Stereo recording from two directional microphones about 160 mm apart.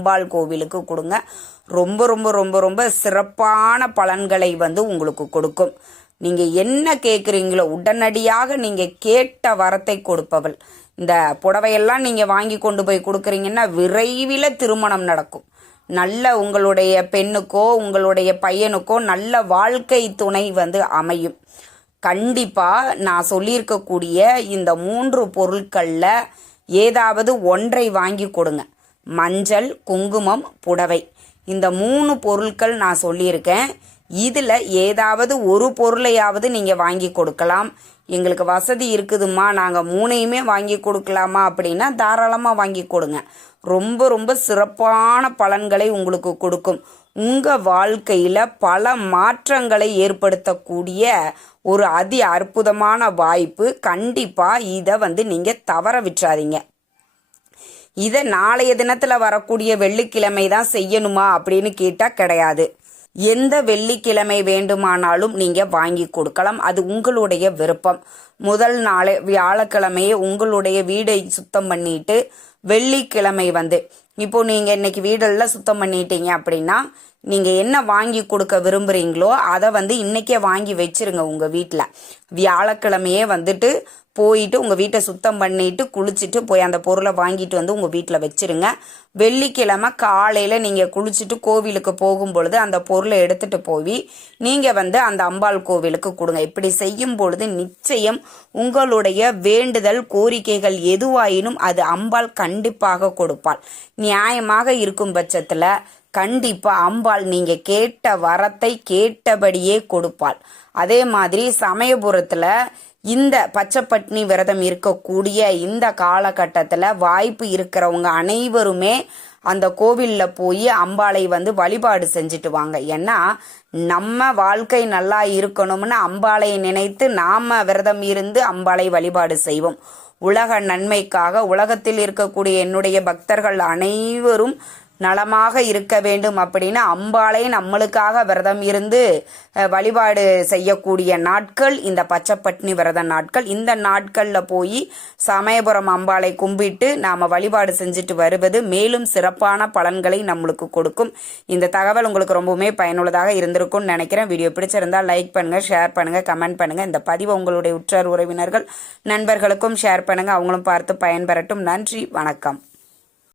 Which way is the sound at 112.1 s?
25° right (ahead or behind).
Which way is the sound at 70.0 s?
Centre (ahead or behind).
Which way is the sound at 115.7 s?
25° right (ahead or behind).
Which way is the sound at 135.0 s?
15° right (ahead or behind).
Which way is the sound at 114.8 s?
Centre (ahead or behind).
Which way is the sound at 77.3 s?
10° left (ahead or behind).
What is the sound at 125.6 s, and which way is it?
Speech, 5° right (ahead or behind).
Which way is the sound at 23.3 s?
Centre (ahead or behind).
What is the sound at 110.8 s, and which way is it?
A woman's voice, 30° right (ahead or behind).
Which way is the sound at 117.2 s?
Centre (ahead or behind).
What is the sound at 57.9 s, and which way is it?
Speech, centre (ahead or behind).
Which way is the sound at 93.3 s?
5° left (ahead or behind).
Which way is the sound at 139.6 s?
20° right (ahead or behind).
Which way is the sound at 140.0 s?
15° right (ahead or behind).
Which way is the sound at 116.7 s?
25° right (ahead or behind).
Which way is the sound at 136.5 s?
20° right (ahead or behind).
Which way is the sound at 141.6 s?
Centre (ahead or behind).